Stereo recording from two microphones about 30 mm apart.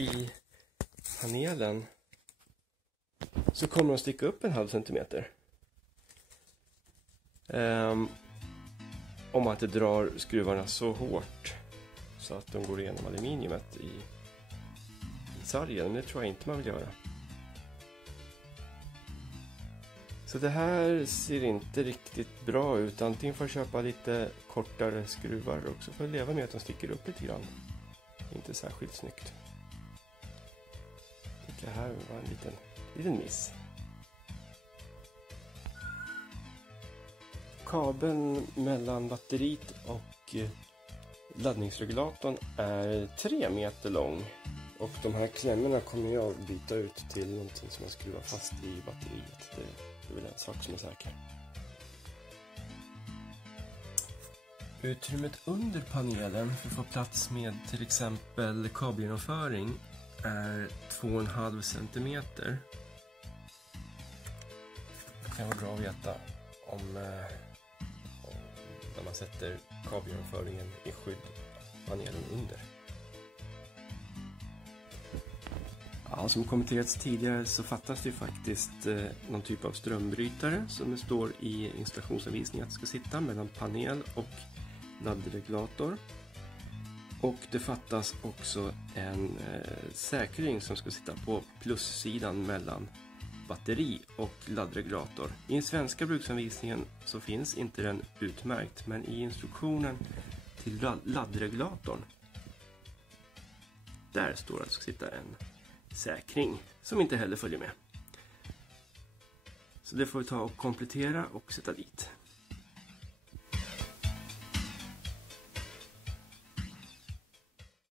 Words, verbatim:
i panelen så kommer de sticka upp en halv centimeter. Um, om man inte drar skruvarna så hårt så att de går igenom aluminiumet i, i sargen. Det tror jag inte man vill göra. Så det här ser inte riktigt bra ut. Antingen får jag köpa lite kortare skruvar och så får jag leva med att de sticker upp lite grann. Inte särskilt snyggt. Jag tycker det här var en liten, liten miss. Kabeln mellan batteriet och laddningsregulatorn är tre meter lång. Och de här klämmorna kommer jag byta ut till någonting som jag skruvar fast i batteriet. Det är väl en sak som är säker. Utrymmet under panelen för att få plats med till exempel kabelgenomföring är två komma fem centimeter. Det kan vara bra att veta om, om när man sätter kabelgenomföringen i skydd panelen under. Ja, som kommenterats tidigare så fattas det faktiskt eh, någon typ av strömbrytare som det står i installationsanvisningen att det ska sitta mellan panel och laddregulator. Och det fattas också en eh, säkring som ska sitta på plussidan mellan batteri och laddregulator. I den svenska bruksanvisningen så finns inte den utmärkt, men i instruktionen till laddregulatorn där står att det ska sitta en säkring som inte heller följer med. Så det får vi ta och komplettera och sätta dit.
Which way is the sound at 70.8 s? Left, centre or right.
Left.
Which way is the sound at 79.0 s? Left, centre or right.
Left.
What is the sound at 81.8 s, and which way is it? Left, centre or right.
Speech, left.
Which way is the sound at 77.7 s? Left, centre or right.
Left.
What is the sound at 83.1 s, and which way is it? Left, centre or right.
Speech, centre.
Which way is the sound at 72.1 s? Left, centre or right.
Centre.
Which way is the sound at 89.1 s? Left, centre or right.
Centre.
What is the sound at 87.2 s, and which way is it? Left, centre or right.
Speech, centre.